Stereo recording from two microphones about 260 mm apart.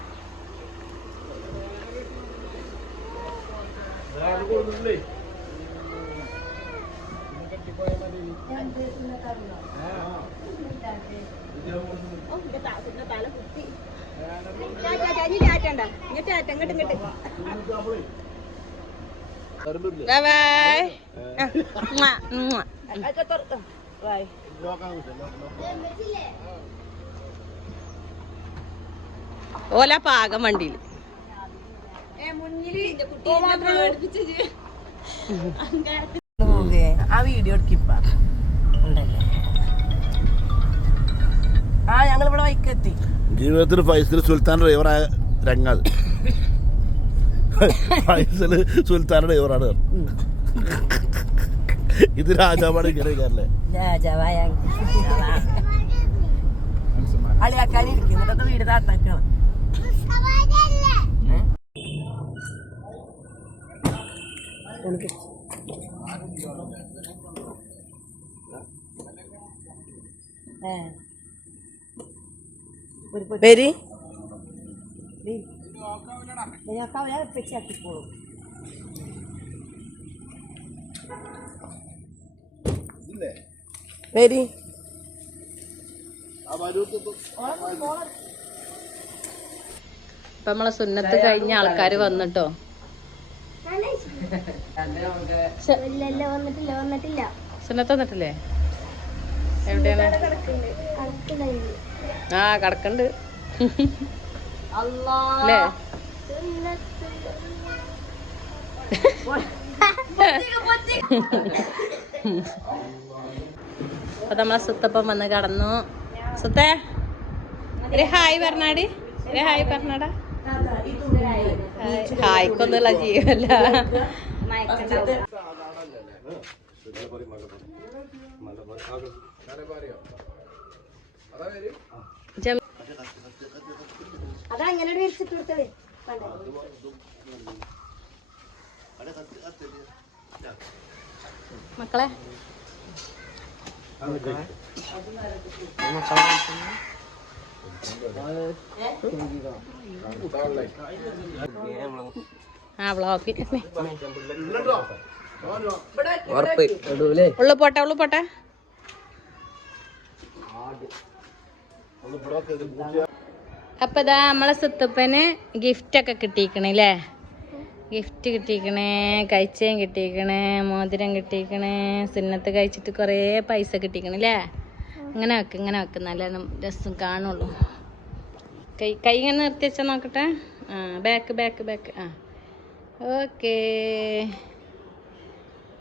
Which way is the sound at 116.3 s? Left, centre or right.
Centre.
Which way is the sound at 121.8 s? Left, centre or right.
Centre.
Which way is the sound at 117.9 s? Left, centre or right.
Centre.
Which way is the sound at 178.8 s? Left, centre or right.
Centre.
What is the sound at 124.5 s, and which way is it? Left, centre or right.
Speech, right.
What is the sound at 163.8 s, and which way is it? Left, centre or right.
A woman's voice, centre.